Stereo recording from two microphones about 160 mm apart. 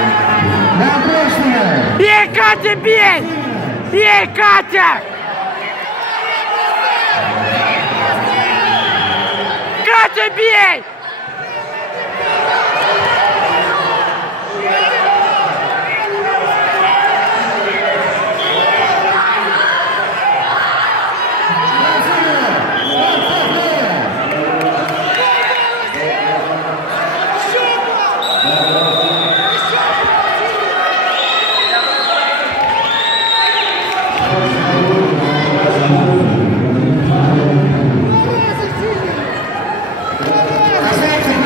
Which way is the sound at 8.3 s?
60° right (ahead or behind).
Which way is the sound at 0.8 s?
25° right (ahead or behind).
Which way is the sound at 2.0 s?
Centre (ahead or behind).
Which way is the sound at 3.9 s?
10° left (ahead or behind).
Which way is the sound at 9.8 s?
5° left (ahead or behind).